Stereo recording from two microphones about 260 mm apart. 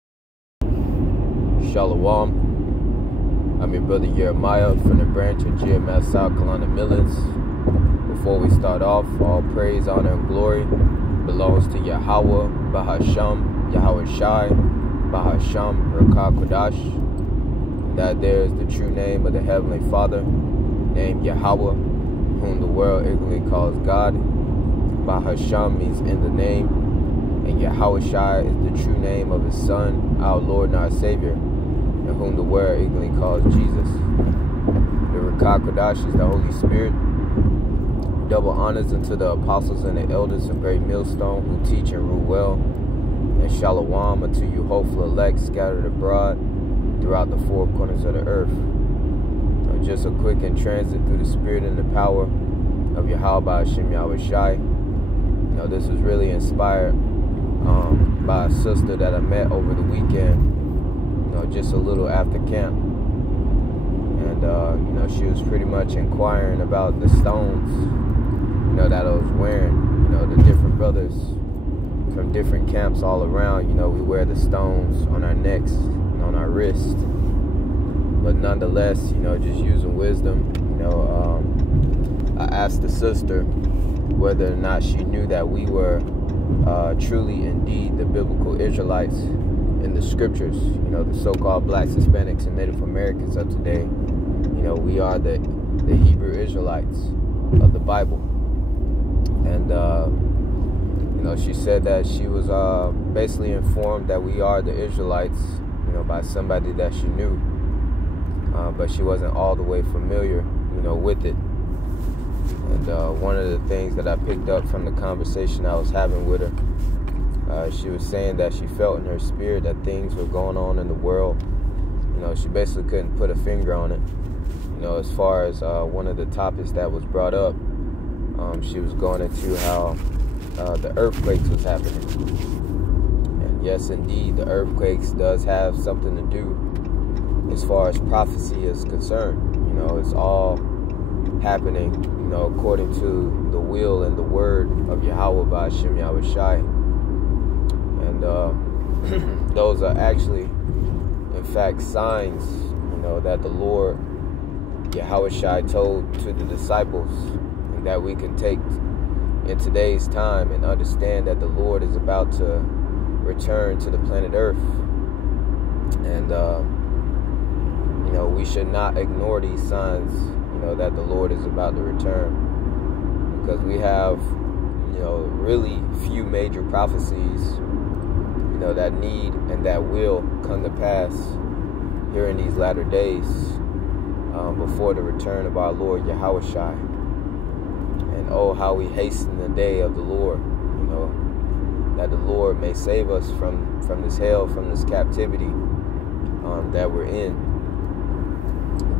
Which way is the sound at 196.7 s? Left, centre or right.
Left.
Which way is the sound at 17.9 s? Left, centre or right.
Centre.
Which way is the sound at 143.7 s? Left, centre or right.
Centre.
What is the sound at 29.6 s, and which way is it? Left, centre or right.
Speech, centre.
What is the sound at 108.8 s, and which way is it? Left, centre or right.
Speech, centre.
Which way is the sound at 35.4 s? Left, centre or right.
Centre.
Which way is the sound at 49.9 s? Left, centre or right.
Centre.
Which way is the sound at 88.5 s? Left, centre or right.
Centre.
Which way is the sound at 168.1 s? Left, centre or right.
Centre.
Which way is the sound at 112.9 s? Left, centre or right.
Centre.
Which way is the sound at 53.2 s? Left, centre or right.
Centre.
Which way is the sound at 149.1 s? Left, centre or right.
Left.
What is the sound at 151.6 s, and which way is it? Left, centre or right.
Speech, left.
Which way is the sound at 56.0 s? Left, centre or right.
Centre.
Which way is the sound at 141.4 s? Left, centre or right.
Centre.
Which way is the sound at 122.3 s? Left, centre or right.
Centre.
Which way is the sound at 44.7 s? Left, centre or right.
Centre.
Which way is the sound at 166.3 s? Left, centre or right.
Left.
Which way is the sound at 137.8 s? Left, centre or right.
Left.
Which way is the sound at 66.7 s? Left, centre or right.
Centre.